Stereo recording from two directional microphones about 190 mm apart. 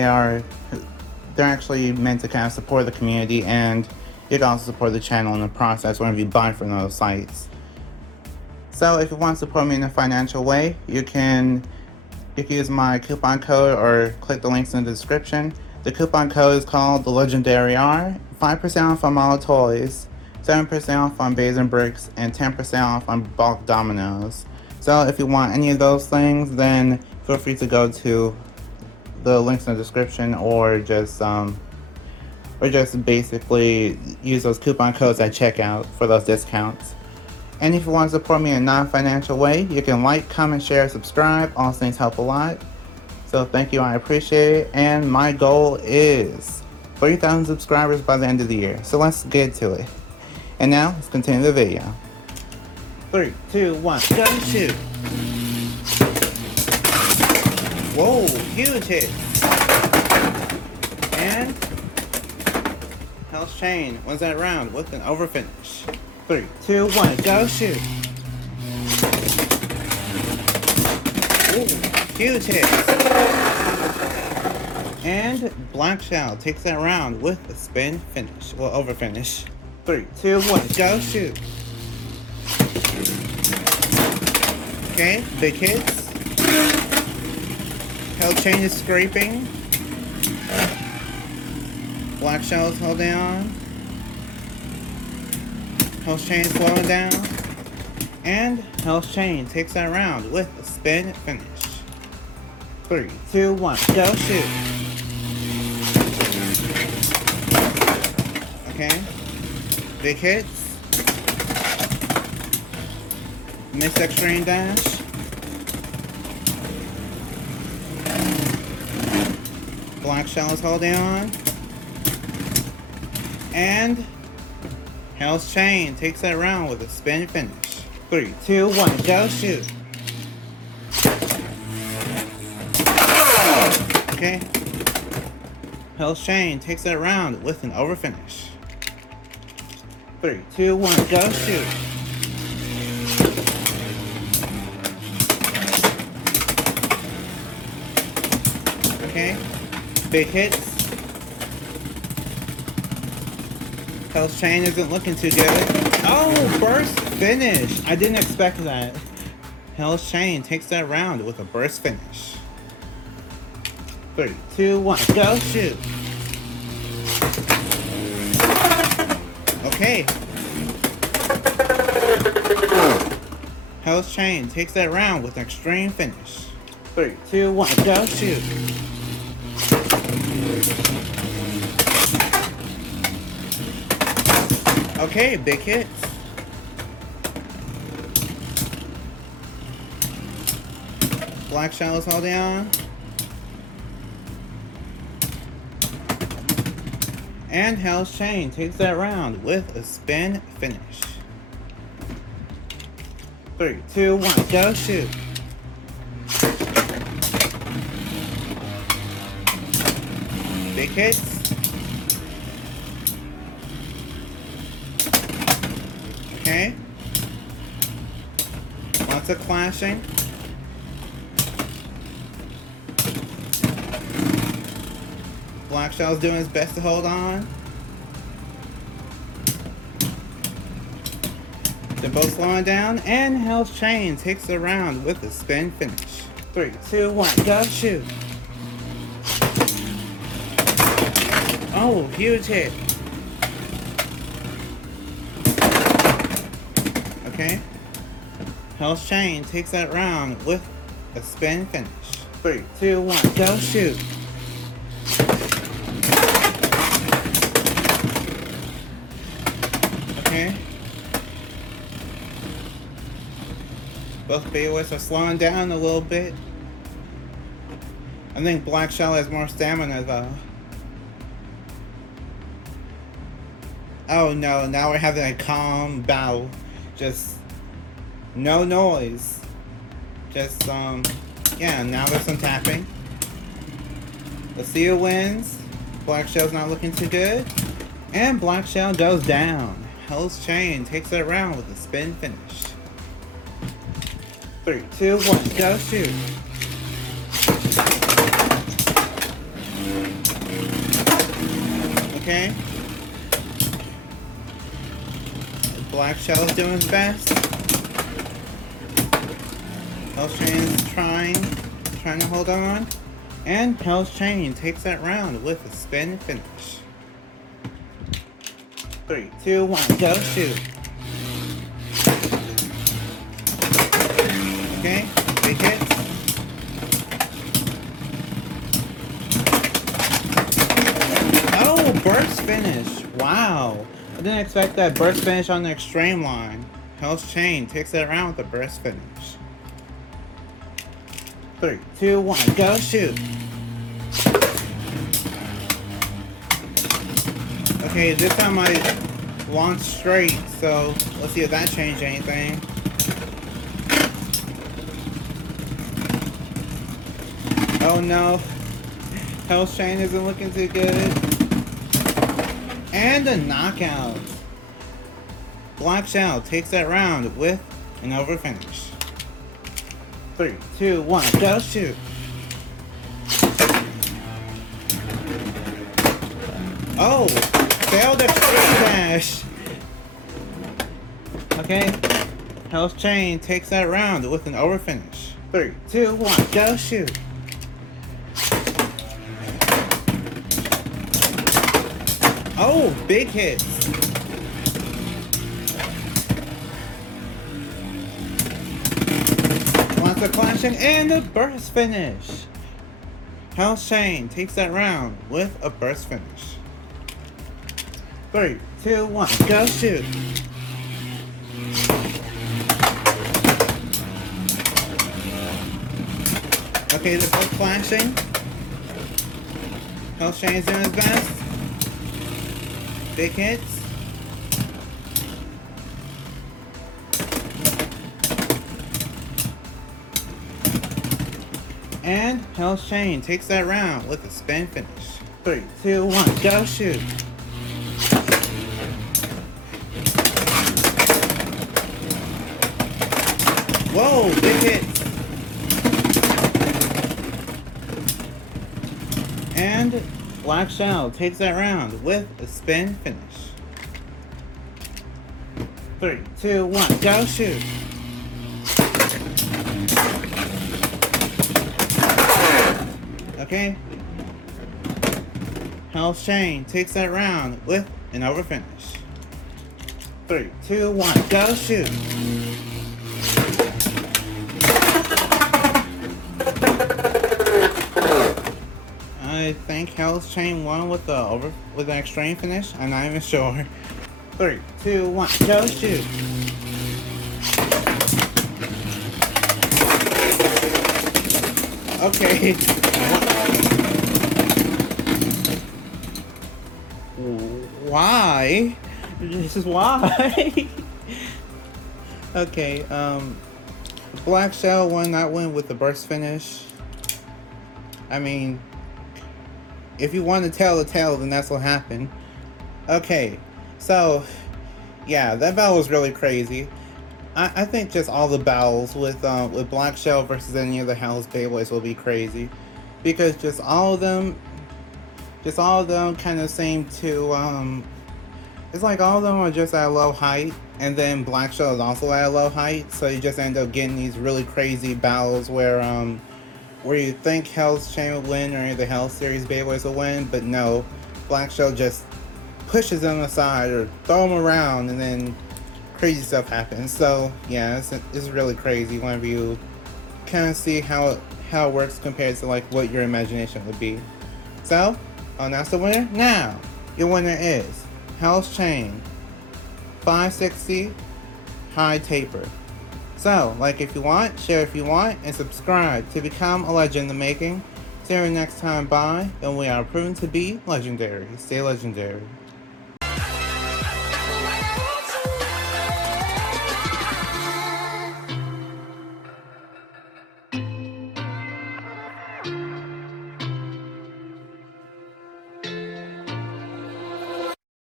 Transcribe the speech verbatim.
They are, they're actually meant to kind of support the community, and you can also support the channel in the process whenever you buy from those sites. So if you want to support me in a financial way, you can, you can use my coupon code or click the links in the description. The coupon code is called The Legendary R. five percent off on model toys, seven percent off on Bays and Bricks, and ten percent off on bulk dominoes. So if you want any of those things, then feel free to go to the links in the description, or just um, or just basically use those coupon codes at checkout for those discounts. And if you want to support me in a non-financial way, you can like, comment, share, subscribe. All things help a lot. So thank you, I appreciate it. And my goal is thirty thousand subscribers by the end of the year. So let's get to it. And now, let's continue the video. Three, two, one, go shoot! Whoa, huge hit! And Hell's Chain wins that round with an overfinish. Three, two, one, go shoot! Ooh, huge hit! And Black Shell takes that round with a spin finish. Well, over finish. Three, two, one, go shoot! Okay, big hits. Hell's Chain is scraping. Black Shell is holding on. Hell's Chain slowing down. And Hell's Chain takes that round with a spin finish. Three, two, one, go shoot! Okay. Big hits. Missed extreme dash. Black Shell is holding on. And Hell's Chain takes that round with a spin finish. Three, two, one, go shoot! Okay. Hell's Chain takes that round with an over finish. Three, two, one, go shoot! Okay. Big hits. Hell's Chain isn't looking too good. Oh, burst finish! I didn't expect that. Hell's Chain takes that round with a burst finish. Three, two, one, go, shoot. Okay. Hell's Chain takes that round with an extreme finish. Three, two, one, go, shoot. Okay, big hits. Black Shadows all down. And Hell's Chain takes that round with a spin finish. Three, two, one, go, shoot. Big hits. Okay. Lots of clashing. Black Shell's doing his best to hold on. They're both slowing down, and Hell's Chain takes the round with a spin finish. Three, two, one, go, shoot. Oh, huge hit. Okay. Hell's Chain takes that round with a spin finish. Three, two, one, go, shoot. Okay. Both B O S are slowing down a little bit. I think Black Shell has more stamina though. Oh no, now we're having a calm battle. Just no noise. Just, um, yeah, now there's some tapping. Let's see who wins. Black Shell's not looking too good. And Black Shell goes down. Hell's Chain takes it around with a spin finish. Three, two, one, go, shoot. Okay. Black Shell is doing his best. Hell's Chain is trying, trying to hold on. And Hell's Chain takes that round with a spin finish. Three, two, one, go shoot. Okay, big hits. Oh, burst finish. Wow. I didn't expect that burst finish on the extreme line. Hell's Chain takes that round with a burst finish. Three, two, one, go shoot. Okay, this time I launched straight, so let's see if that changed anything. Oh no, Hell's Chain isn't looking too good. And a knockout. Black Shell takes that round with an over finish. Three, two, one, go shoot. Oh, failed extreme dash. Okay, Hell's Chain takes that round with an over finish. Three, two, one, go shoot. Oh, big hits. Lots of clashing and a burst finish. Hell's Chain takes that round with a burst finish. Three, two, one, go shoot. Okay, they're both clashing. Hell's Chain's doing his best. Big hits. And Hell's Chain takes that round with a spin finish. Three, two, one, go shoot. Whoa, big hits. And Black Shell takes that round with a spin finish. Three, two, one, go shoot. Okay. Hell's Chain takes that round with an over finish. Three, two, one, go shoot. I think Hell's Chain won with the over with an extreme finish. I'm not even sure. Three, two, one, go shoot. Okay. Why? This is why. Okay. Um, Black Shell won that one with the burst finish. I mean, if you want to tell the tale, then that's what happened. Okay, so, yeah, that battle was really crazy. I, I think just all the battles with uh, with Black Shell versus any of the Hell's Beyblades will be crazy. Because just all of them, just all of them kind of seem to, um, it's like all of them are just at a low height. And then Black Shell is also at a low height. So you just end up getting these really crazy battles where, um, where you think Hell's Chain would win or the Hell Series Beyblades will win, but no, Black Shell just pushes them aside or throw them around, and then crazy stuff happens. So yeah, it's, it's really crazy whenever you kind of see how it, how it works compared to like what your imagination would be. So, I'll announce the winner now. Your winner is Hell's Chain five sixty High Taper. So, like if you want, share if you want, and subscribe to become a legend in the making. See you next time, bye, and we are proven to be legendary. Stay legendary.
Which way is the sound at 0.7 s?
25° left (ahead or behind).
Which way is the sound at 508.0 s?
40° left (ahead or behind).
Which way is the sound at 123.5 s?
50° left (ahead or behind).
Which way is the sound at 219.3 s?
50° left (ahead or behind).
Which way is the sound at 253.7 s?
50° left (ahead or behind).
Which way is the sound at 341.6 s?
35° left (ahead or behind).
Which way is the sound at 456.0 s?
35° left (ahead or behind).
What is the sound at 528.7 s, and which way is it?
Speech, 45° left (ahead or behind).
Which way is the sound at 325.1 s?
5° left (ahead or behind).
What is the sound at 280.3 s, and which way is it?
Speech, 50° left (ahead or behind).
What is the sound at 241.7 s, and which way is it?
Speech, 55° left (ahead or behind).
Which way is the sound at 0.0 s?
25° left (ahead or behind).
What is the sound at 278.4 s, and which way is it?
Speech, 55° left (ahead or behind).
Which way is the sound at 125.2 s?
40° left (ahead or behind).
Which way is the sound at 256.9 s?
5° left (ahead or behind).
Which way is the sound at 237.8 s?
50° left (ahead or behind).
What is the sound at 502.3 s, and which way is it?
Speech, 40° left (ahead or behind).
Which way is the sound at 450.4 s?
35° left (ahead or behind).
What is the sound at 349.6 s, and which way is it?
Speech, 50° left (ahead or behind).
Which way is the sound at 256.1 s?
Centre (ahead or behind).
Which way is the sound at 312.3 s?
55° left (ahead or behind).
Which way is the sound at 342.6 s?
45° left (ahead or behind).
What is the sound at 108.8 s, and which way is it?
Speech, 50° left (ahead or behind).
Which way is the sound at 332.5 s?
55° left (ahead or behind).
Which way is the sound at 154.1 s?
50° left (ahead or behind).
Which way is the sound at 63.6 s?
45° left (ahead or behind).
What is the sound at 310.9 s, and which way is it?
Speech, 55° left (ahead or behind).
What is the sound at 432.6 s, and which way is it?
Speech, 35° left (ahead or behind).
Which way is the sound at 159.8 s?
40° left (ahead or behind).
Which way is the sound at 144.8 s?
5° left (ahead or behind).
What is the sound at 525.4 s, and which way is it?
Speech, 35° left (ahead or behind).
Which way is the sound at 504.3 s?
40° left (ahead or behind).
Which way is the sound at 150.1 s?
50° left (ahead or behind).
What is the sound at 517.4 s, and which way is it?
Speech, 40° left (ahead or behind).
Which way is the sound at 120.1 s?
45° left (ahead or behind).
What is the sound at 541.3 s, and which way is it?
Speech, 40° left (ahead or behind).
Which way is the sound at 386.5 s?
50° left (ahead or behind).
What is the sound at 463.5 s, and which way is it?
Speech, 50° left (ahead or behind).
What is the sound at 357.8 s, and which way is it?
Speech, 55° left (ahead or behind).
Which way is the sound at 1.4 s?
25° left (ahead or behind).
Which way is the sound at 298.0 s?
Centre (ahead or behind).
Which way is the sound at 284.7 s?
55° left (ahead or behind).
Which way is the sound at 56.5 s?
5° left (ahead or behind).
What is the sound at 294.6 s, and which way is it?
Speech, 40° left (ahead or behind).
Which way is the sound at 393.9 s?
5° left (ahead or behind).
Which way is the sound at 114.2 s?
50° left (ahead or behind).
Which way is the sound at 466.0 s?
40° left (ahead or behind).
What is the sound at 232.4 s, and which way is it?
Speech, 55° left (ahead or behind).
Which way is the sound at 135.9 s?
35° left (ahead or behind).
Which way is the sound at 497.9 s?
40° left (ahead or behind).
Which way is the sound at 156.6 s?
50° left (ahead or behind).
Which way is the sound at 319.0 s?
40° left (ahead or behind).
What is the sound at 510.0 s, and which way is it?
Speech, 35° left (ahead or behind).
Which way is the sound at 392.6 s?
50° left (ahead or behind).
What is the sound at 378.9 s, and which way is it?
Speech, 55° left (ahead or behind).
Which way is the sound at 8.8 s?
25° left (ahead or behind).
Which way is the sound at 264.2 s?
50° left (ahead or behind).